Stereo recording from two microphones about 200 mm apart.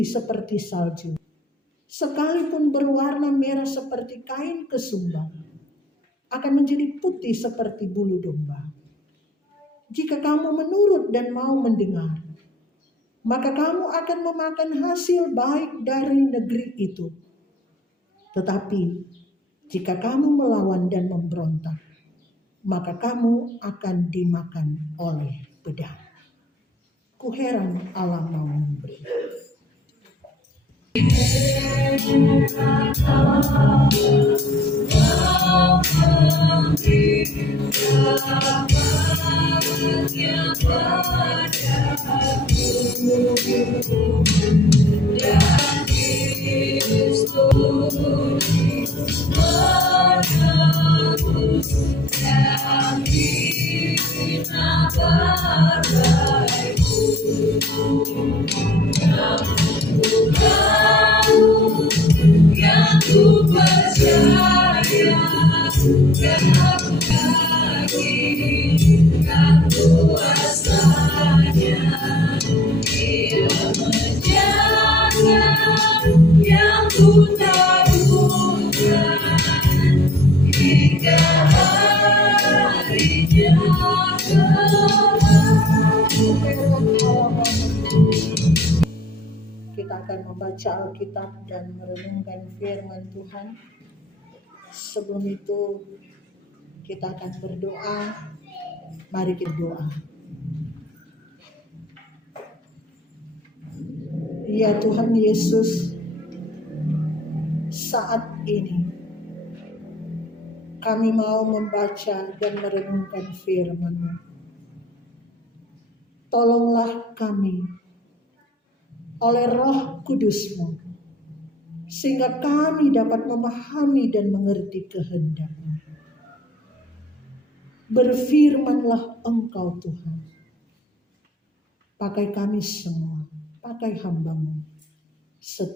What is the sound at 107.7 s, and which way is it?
Music, 50° left (ahead or behind).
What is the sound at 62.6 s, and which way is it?
Music, 55° left (ahead or behind).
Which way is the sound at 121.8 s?
50° left (ahead or behind).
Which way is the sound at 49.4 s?
55° left (ahead or behind).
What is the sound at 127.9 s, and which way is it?
A woman's voice, 50° left (ahead or behind).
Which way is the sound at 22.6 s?
50° left (ahead or behind).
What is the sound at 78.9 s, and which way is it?
Music, 55° left (ahead or behind).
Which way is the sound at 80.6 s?
55° left (ahead or behind).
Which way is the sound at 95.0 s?
55° left (ahead or behind).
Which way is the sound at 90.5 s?
45° left (ahead or behind).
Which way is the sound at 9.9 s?
50° left (ahead or behind).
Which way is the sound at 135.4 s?
50° left (ahead or behind).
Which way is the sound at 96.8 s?
50° left (ahead or behind).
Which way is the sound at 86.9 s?
55° left (ahead or behind).